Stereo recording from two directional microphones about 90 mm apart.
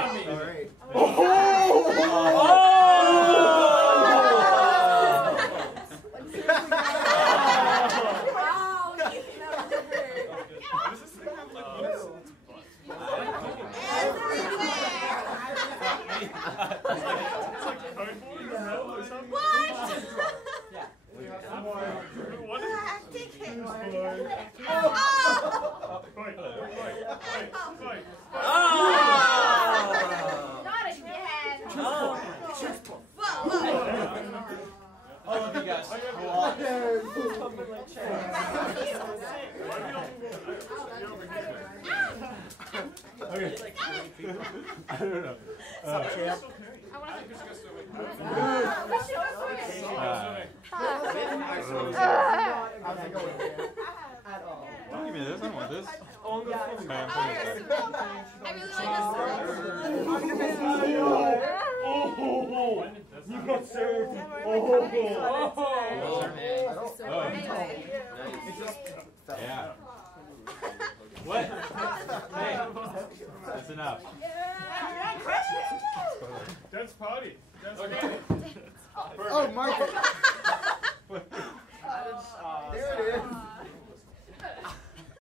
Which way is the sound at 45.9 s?
30° left (ahead or behind).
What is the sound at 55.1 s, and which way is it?
Speech, 5° left (ahead or behind).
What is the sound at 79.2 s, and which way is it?
Speech, 15° left (ahead or behind).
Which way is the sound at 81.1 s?
Centre (ahead or behind).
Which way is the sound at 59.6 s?
20° left (ahead or behind).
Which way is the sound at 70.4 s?
10° left (ahead or behind).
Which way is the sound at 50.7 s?
Centre (ahead or behind).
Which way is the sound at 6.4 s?
20° left (ahead or behind).